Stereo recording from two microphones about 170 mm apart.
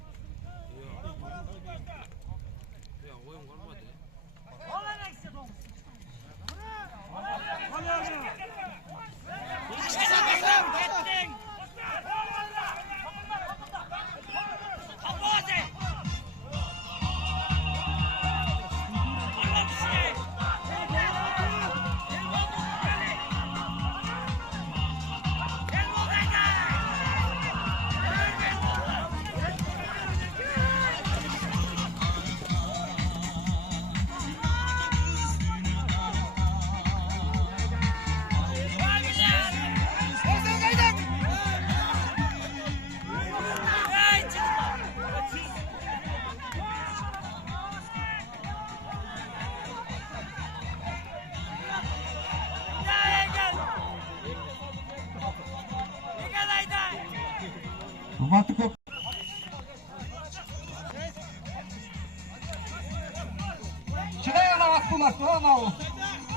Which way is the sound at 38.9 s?
35° right (ahead or behind).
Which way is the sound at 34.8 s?
90° right.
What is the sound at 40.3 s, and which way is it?
Music, 65° right (ahead or behind).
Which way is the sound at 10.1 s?
40° right (ahead or behind).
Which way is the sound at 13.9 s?
45° right (ahead or behind).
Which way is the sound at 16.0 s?
50° right (ahead or behind).